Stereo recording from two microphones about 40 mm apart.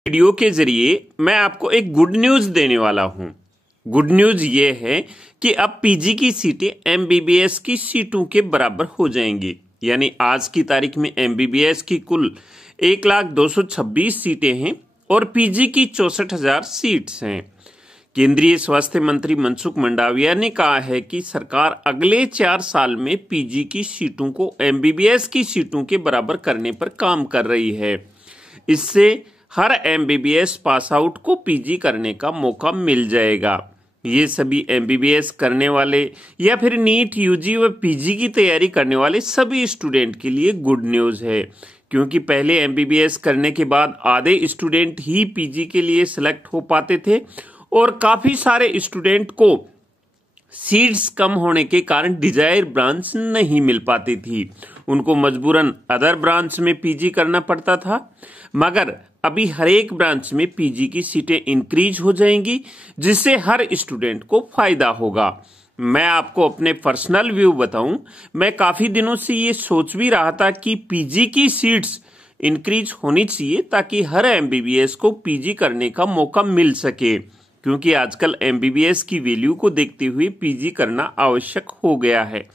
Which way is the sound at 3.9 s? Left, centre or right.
Right.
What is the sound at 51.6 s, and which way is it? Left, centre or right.
Speech, right.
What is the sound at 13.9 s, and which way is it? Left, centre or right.
Speech, right.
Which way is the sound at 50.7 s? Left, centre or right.
Right.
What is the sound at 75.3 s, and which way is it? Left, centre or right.
A man's voice, right.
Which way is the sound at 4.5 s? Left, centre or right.
Right.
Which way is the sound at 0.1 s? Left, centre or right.
Right.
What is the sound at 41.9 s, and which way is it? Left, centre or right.
Speech, right.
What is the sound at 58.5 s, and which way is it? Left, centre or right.
Speech, right.